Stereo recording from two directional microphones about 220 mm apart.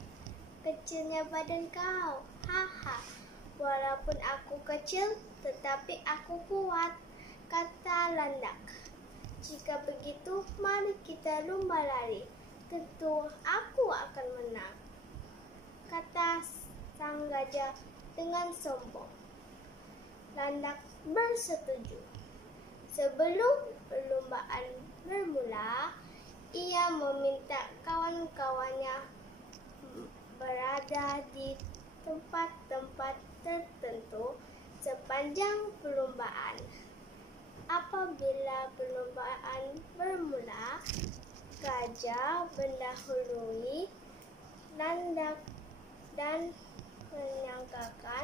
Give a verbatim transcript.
Kecilnya badan kau, haha. Walaupun aku kecil, tetapi aku kuat, kata landak. Jika begitu, mari kita lomba lari. Tentu aku akan menang, kata sang gajah dengan sombong. Landak bersetuju. Sebelum perlombaan bermula, ia meminta kawan-kawannya berada di tempat-tempat tertentu sepanjang perlombaan. Apabila perlombaan bermula, gajah mendahului landak dan menyangkakan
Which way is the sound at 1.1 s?
15° left (ahead or behind).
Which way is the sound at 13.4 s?
15° left (ahead or behind).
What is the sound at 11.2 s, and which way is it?
A woman's voice, 15° left (ahead or behind).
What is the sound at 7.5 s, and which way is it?
A woman's voice, 15° left (ahead or behind).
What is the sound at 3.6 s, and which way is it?
A woman's voice, 15° left (ahead or behind).